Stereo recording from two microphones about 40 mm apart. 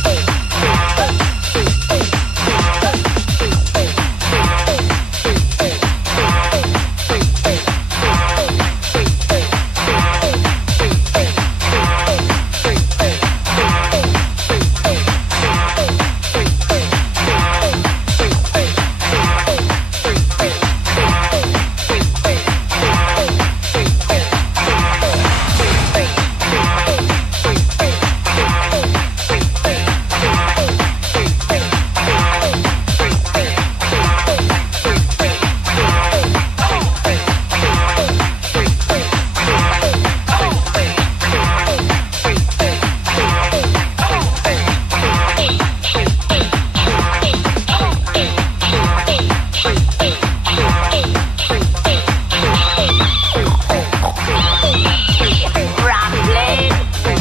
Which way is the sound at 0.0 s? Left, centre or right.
Right.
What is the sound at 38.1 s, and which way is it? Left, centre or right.
Music, right.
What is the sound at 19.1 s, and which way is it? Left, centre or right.
Music, right.